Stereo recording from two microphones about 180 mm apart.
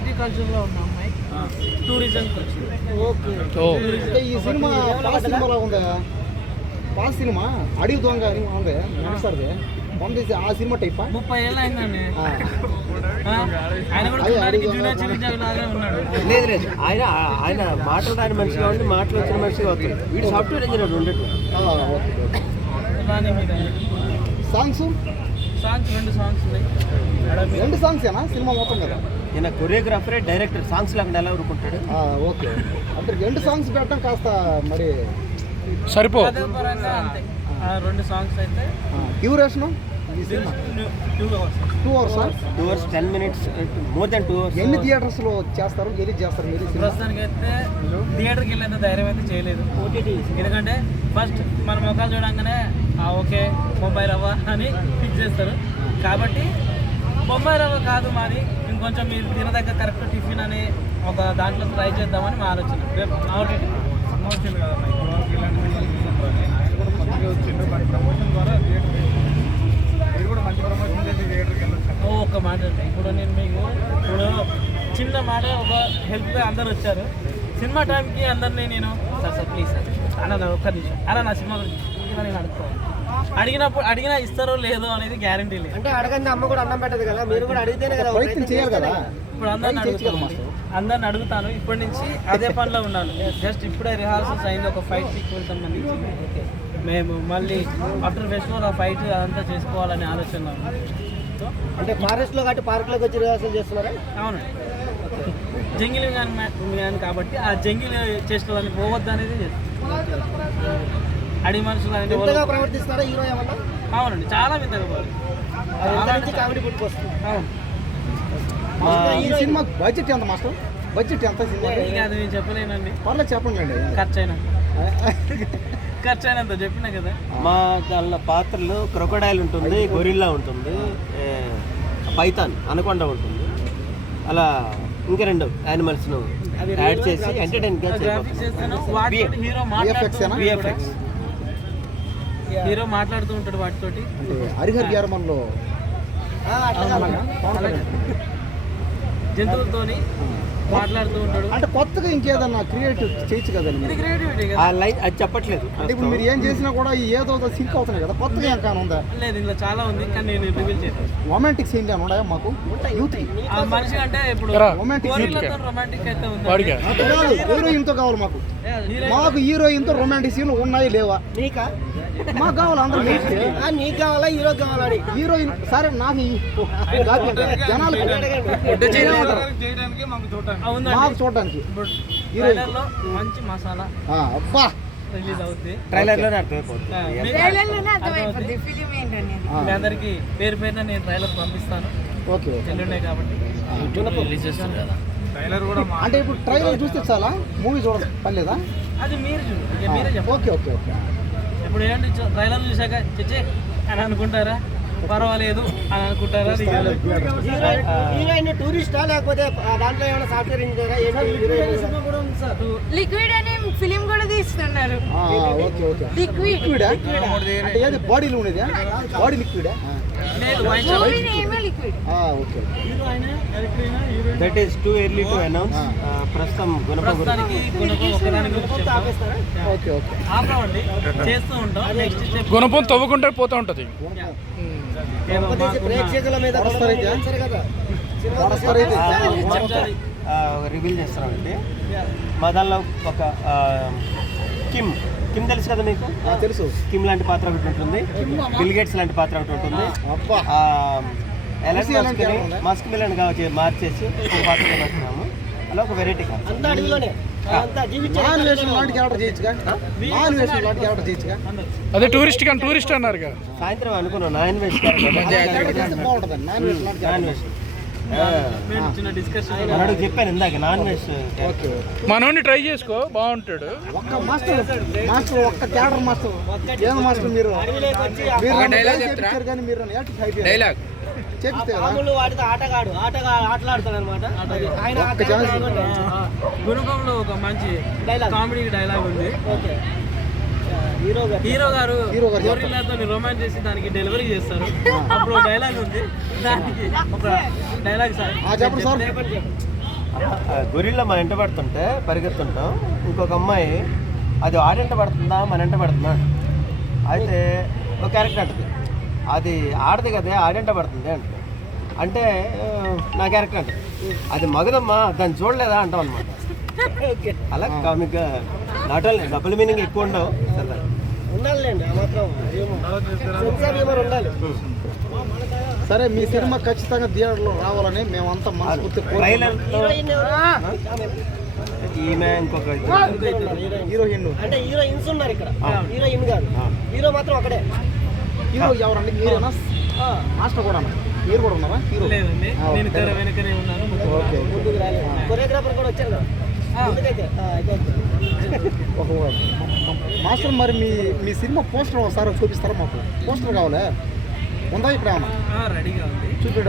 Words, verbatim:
అగ్రికల్చర్లో ఉన్న అమ్మాయి టూరిజంకి వచ్చింది. ఓకే, ఈ సినిమా పాస్ సినిమాలా ఉందా? పాస్ సినిమా అడిగి దొంగ అని ఉంది నడుస్తుంది పంపించి ఆ సినిమా టైప్ ముప్పై ఏళ్ళు అయిందండి. లేదు లేదు ఆయన ఆయన మాటలు రాని మనిషిగా ఉండి మాటలు వచ్చిన మనిషిగా అవుతుంది. వీడు సాఫ్ట్వేర్ ఇంజనీర్ ఉండేది. సాంగ్స్ సాంగ్స్ రెండు సాంగ్స్ ఉన్నాయి. రెండు సాంగ్స్ ఏనా సినిమా మొత్తం కదా? ఈయన కొరియోగ్రాఫరే డైరెక్టర్. సాంగ్స్ లాగా ఎలా ఊరుకుంటాడు. ఓకే, అంటే రెండు సాంగ్స్ పెట్టడం కాస్త మరి సరిపో. రెండు సాంగ్స్ అయితే duration two hours two hours ten minutes more than two hours. ఎన్ని థియేటర్స్లో చేస్తారు? ఏది చేస్తారు మీరు? ప్రస్తుతానికి అయితే థియేటర్కి వెళ్ళేంత ధైర్యం అయితే చేయలేదు. ఎందుకంటే ఫస్ట్ మన ముఖాలు చూడంగానే ఓకే బొంబాయి రవ్వ అని ఫిక్స్ చేస్తారు. కాబట్టి బొంబాయి రవ్వ కాదు మాది, ఇంకొంచెం మీరు తినదగ్గ కరెక్ట్ టిఫిన్ అని ఒక దాంట్లో ట్రై చేద్దామని మా ఆలోచన. రేపు ఓటీటీ వచ్చింది కదా వచ్చింది ప్రమోషన్ ద్వారా మీరు కూడా మంచి ప్రమోషన్ చేసి థియేటర్కి వెళ్ళొచ్చు. ఒక మాట అండి, ఇప్పుడు నేను మీకు ఇప్పుడు చిన్న మాట ఒక హెల్ప్గా అందరు వచ్చారు. సినిమా టైంకి అందరినీ నేను సార్ సార్ ప్లీజ్ సార్ అన్న ఒక్క నిమిషం అలా నా సినిమా గురించి నేను అడుగుతాను. అడిగినప్పుడు అడిగినా ఇస్తారో లేదో అనేది గ్యారంటీ లేదు. అంటే అడగండి అమ్మ కూడా అన్నం పెట్టదు కదా, మీరు కూడా అడిగితేనే కదా చేయాలి కదా. ఇప్పుడు అందరిని అడుగుతాను అందరిని అడుగుతాను ఇప్పటి నుంచి అదే పనిలో ఉన్నాను. జస్ట్ ఇప్పుడే రిహార్సల్స్ అయింది ఒక ఫైట్ సీక్వెన్స్ సంబంధించి. ఓకే, మేము మళ్ళీ ఆఫ్టర్ ఫెస్టివల్ ఆ ఫైట్ అదంతా చేసుకోవాలనే ఆలోచన. అంటే ఫారెస్ట్లో కాబట్టి పార్క్లోకి వచ్చి రిహార్సల్ చేస్తున్నారా? అవునండి, జంగిల్ కానీ కాబట్టి ఆ జంగిల్ చేసేవాళ్ళని పోవద్దు అనేది చేస్తాం. అడిగి మనుషులు అనేది ప్రవర్తిస్తారా హీరో ఏమన్నా? అవునండి, చాలా విధంగా పోవాలి. కామెడీ పుట్టుకొస్తుంది. అవును. ఈ సినిమా బడ్జెట్ ఎంత మాస్టర్? బడ్జెట్ ఎంత సినిమా? అది నేను చెప్పలేనండి. పర్లేదు చెప్పండి. ఖర్చు అయినా ఖర్చు అయినంత చెప్పినా కదా. మా దానిలో పాత్రలు క్రొకడైల్ ఉంటుంది, గొరిల్లా ఉంటుంది, పైథాన్ అనకొండ ఉంటుంది. అలా ఇంకా రెండు యానిమల్స్ ను యాడ్ చేసి ఎంటర్టైన్ గా హీరో మాట్లాడుతూ ఉంటాడు వాటితోటి. హరిహర్ గ్యారమన్లో జంతువులతోని మాట్లాడుతూ ఉంటాడు. అంటే కొత్తగా ఇంకేదన్నా క్రియేటివ్ చేయొచ్చు కదండి. ఆ లైన్ అది చెప్పట్లేదు. అంటే ఇప్పుడు మీరు ఏం చేసినా కూడా ఏదో సింక్ అవుతున్నాయి కదా, కొత్తగా ఏం కానీ ఉందా? లేదు, ఇందులో చాలా ఉంది కానీ నేను రివీల్ చేస్తాను. రొమాంటిక్ సీన్ కానీ ఉన్నాయా మాకు? యూత్ మనిషి అంటే ఇప్పుడు రొమాంటిక్ రొమాంటిక్ అయితే ఉంది. హీరోయిన్ తో కావాలి మాకు. మాకు హీరోయిన్ తో రొమాంటిక్ సీన్ ఉన్నాయి లేవా? నీకా? మాకు కావాలి. అందరూ నీకు కావాలా హీరో కావాలని? హీరోయిన్ సరే నాకు జనాలు మాకు చూడటానికి మంచి మసాలా. అబ్బా రిలీజ్ అవుతుంది. ట్రైలర్ లోనే అర్థమైపోతుంది. ట్రైలర్ లోనే అర్థమైపోతుంది ఫిలిం ఏంటని. మీ అందరికి పేరు పేరున నేను ట్రైలర్ పంపిస్తాను. ఓకే ఎల్లుండే కాబట్టి రిలీజ్ చేస్తాను కదా. ట్రైలర్ కూడా అంటే ఇప్పుడు ట్రైలర్ చూస్తే చాలా మూవీ చూడ పర్లేదా? అది మీరు చూడండి, మీరే చెప్పండి. ఓకే ఓకే ఓకే ఇప్పుడు ఏంటి ట్రైలర్ చూసాక చచ్చే అని అనుకుంటారా, పర్వాలేదు అని అనుకుంటారా? హీరోయిన్ టూరిస్టా లేకపోతే దాంట్లో ఏమైనా సాఫ్ట్వేర్ ఇంజనీరా? లిక్విడ్ అనే ఫిలిం కూడా తీస్తున్నారు. ఓకే ఓకే లిక్విడ్ అంటే ఏది బాడీలో ఉండేది? బాడీ లిక్విడా? లేదు movie name liquid. Okay that is too early to announce. ప్రస్తుతం గుణపగురానికి గుణపం ఒకదాని గురించి ఆపేస్తారా? ఓకే ఓకే ఆపండి, చేస్తూ ఉంటాం. నెక్స్ట్ స్టెప్ గుణపం తవ్వుకుంటే పోతూ ఉంటది. ప్రేక్షకుల మీద రివీల్ చేస్తామంటే మా దానిలో ఒక కిమ్ కిమ్ తెలుసు కదా మీకు? తెలుసు. కిమ్ లాంటి పాత్ర ఒకటి ఉంటుంది, బిల్ గేట్స్ లాంటి పాత్ర ఒకటి ఉంటుంది. ఎలాంటి మస్క్ మిలన్ గా మార్చేసి ఒక పాత్ర చేస్తున్నాము. అలా ఒక వెరైటీ అదే టూరిస్ట్ కానీ టూరిస్ట్ అన్నారు కదా సాయంత్రం అనుకున్నాం. నాన్ వెజ్ నాన్ వెజ్ చెప్పాను ఇందాక నాన్ వెజ్ మనోని ట్రై చేసుకో బాగుంటాడు. ఒక్క మాస్టర్ మాస్టర్ ఒక్క క్యాడర్ మాస్టర్ ఏం మాస్టర్ మీరు కానీ మీరు డైలాగ్ వాడితే ఆటగాడు ఆటగా ఆటలాడతాడు అనమాట. గుణపంలో ఒక మంచి డైలాగ్ కామెడీ డైలాగ్ ఉంది. ఓకే హీరో గారు హీరో గారు గొరిల్లాతో రొమాన్స్ చేసి దానికి డెలివరీ చేస్తారు. అప్పుడు డైలాగ్ ఉంది, దానికి ఒక డైలాగ్ సార్. గొరిల్లా మన ఎంట పడుతుంటే పరిగెత్తుంటాం, ఇంకొక అమ్మాయి అది ఆడెంట పడుతుందా మన ఎంట పడుతుందా అయితే ఒక క్యారెక్టర్ అంటది, అది ఆడది కదా ఆడెంట పడుతుంది అంటే అంటే నా క్యారెక్టర్ అంటే అది మగదమ్మా దాన్ని చూడలేదా అంటాం అనమాట. అలా కామిక్గా నాట్ ఓన్లీ డబుల్ మీనింగ్ ఎక్కువ ఉండవు సరదా ఉండాలండి. సరే మీ సినిమా ఖచ్చితంగా థియేటర్లో రావాలని మేమంతా మనస్ఫూర్తి ఈమె ఇంకొక హీరోయిన్ అంటే హీరోయిన్స్ ఉన్నారు ఇక్కడ. హీరోయిన్ కాదు, హీరో మాత్రం ఒకటే. హీరో ఎవరండి? మీరేనా మాస్టర్ కూడా మీరు కూడా ఉన్నారా? హీరో కొరియోగ్రాఫర్ కూడా వచ్చారు కదా. మాస్టర్ మరి మీ మీ సినిమా పోస్టర్ ఒకసారి చూపిస్తారా? మాకు పోస్టర్ కావాలా? ఉందా ఇక్కడ ఏమన్నా? రెడీగా ఉంది చూపి.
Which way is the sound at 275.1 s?
50° right (ahead or behind).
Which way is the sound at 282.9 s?
35° right (ahead or behind).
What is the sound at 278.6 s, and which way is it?
Speech, 90° left.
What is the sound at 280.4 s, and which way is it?
Speech, 80° left.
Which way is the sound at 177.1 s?
25° right (ahead or behind).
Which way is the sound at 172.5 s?
50° right (ahead or behind).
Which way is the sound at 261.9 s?
20° left (ahead or behind).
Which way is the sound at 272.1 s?
15° left (ahead or behind).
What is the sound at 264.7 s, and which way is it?
Speech, 35° left (ahead or behind).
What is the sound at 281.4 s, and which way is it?
Speech, 50° right (ahead or behind).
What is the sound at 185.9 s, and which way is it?
Speech, 70° left (ahead or behind).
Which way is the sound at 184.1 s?
55° right (ahead or behind).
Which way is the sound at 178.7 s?
90° left.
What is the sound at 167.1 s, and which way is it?
A man's voice, 45° right (ahead or behind).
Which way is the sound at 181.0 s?
50° right (ahead or behind).